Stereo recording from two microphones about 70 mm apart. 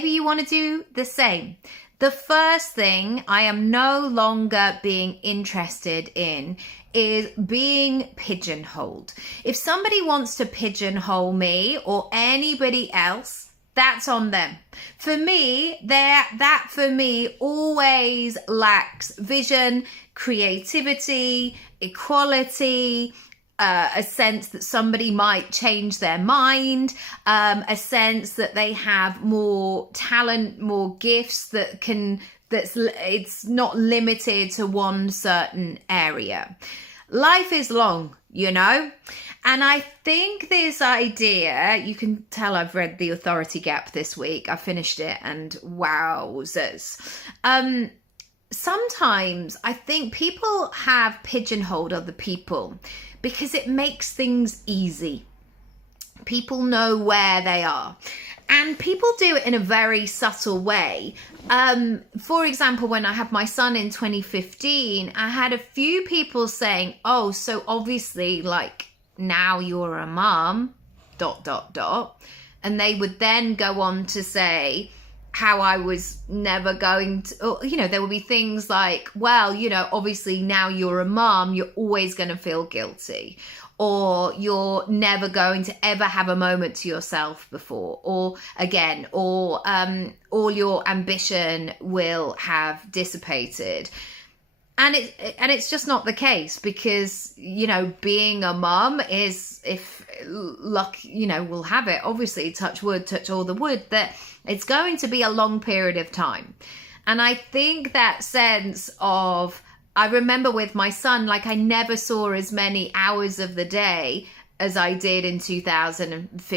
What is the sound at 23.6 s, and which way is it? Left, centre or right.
A woman's voice, right.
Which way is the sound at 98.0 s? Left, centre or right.
Right.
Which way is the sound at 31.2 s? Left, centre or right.
Right.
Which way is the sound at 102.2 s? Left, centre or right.
Right.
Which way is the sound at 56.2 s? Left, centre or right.
Right.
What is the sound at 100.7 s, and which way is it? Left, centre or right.
A woman's voice, right.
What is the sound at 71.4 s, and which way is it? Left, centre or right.
Speech, right.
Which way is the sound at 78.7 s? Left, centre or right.
Right.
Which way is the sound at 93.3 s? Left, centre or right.
Right.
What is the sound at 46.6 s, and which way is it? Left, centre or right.
Speech, right.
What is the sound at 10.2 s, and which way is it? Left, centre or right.
A woman's voice, right.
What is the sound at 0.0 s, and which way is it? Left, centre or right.
A woman's voice, right.